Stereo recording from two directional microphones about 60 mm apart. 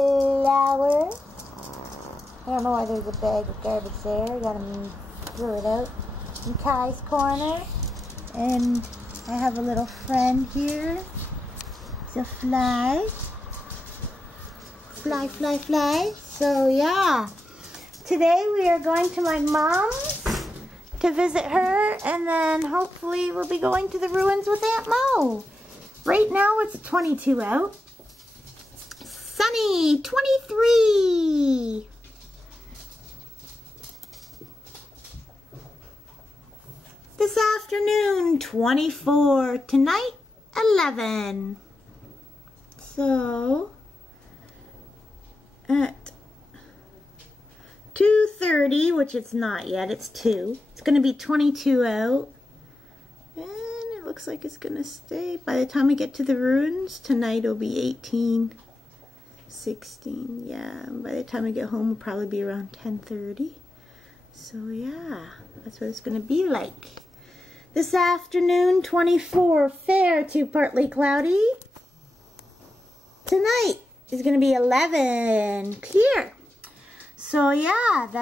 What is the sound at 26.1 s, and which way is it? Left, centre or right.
Speech, right.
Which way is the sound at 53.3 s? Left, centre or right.
Centre.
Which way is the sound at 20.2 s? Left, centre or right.
Centre.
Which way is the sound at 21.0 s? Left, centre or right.
Centre.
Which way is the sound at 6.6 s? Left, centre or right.
Right.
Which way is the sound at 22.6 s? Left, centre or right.
Right.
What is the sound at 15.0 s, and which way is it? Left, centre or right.
A child's voice, centre.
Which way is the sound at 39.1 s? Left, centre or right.
Centre.